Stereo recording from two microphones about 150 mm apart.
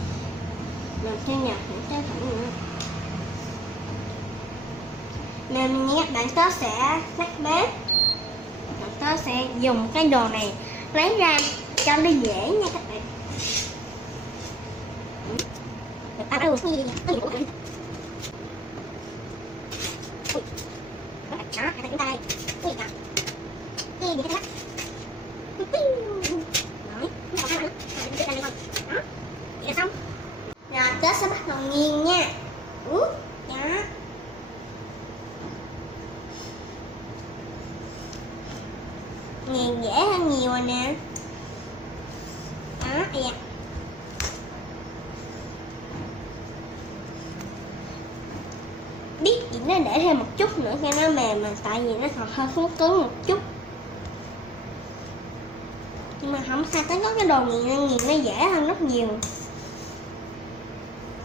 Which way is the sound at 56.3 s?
35° left (ahead or behind).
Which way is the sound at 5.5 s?
15° left (ahead or behind).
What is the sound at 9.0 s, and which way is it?
A woman's voice, 15° left (ahead or behind).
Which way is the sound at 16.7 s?
15° left (ahead or behind).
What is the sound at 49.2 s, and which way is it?
A child's voice, 40° left (ahead or behind).